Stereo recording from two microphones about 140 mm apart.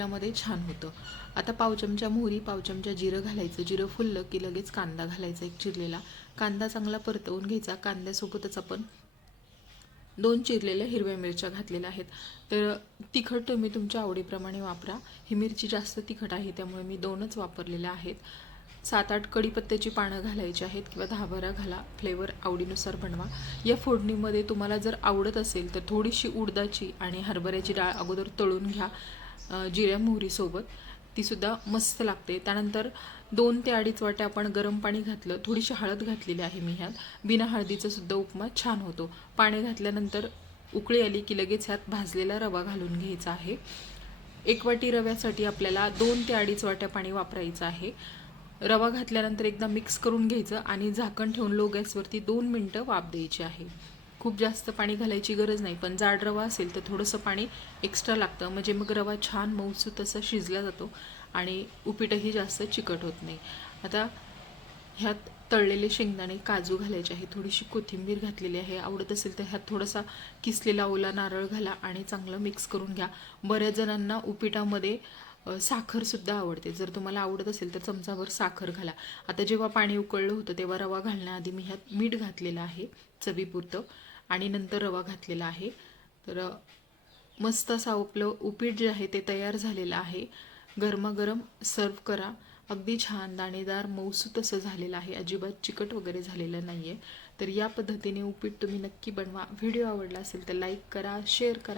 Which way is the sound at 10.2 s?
25° left (ahead or behind).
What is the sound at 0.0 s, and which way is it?
Speech, 25° left (ahead or behind).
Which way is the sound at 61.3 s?
20° left (ahead or behind).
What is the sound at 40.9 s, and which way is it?
A woman's voice, 20° left (ahead or behind).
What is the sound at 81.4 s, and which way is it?
Speech, 25° left (ahead or behind).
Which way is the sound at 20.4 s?
25° left (ahead or behind).